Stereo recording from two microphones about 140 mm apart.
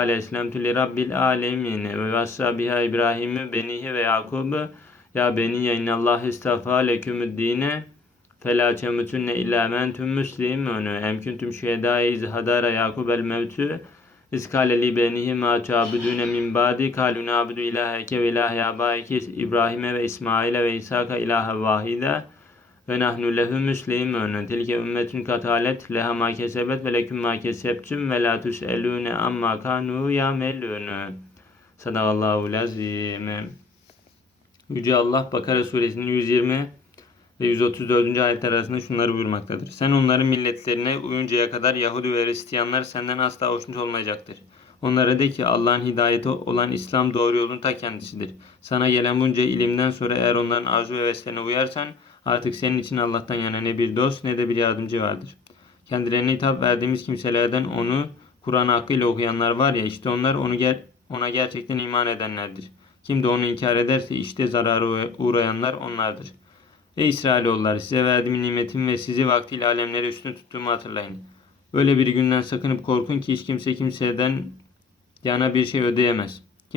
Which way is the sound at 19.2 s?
15° left (ahead or behind).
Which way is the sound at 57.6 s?
30° left (ahead or behind).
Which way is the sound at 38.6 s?
45° left (ahead or behind).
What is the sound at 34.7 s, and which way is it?
A man's voice, 30° left (ahead or behind).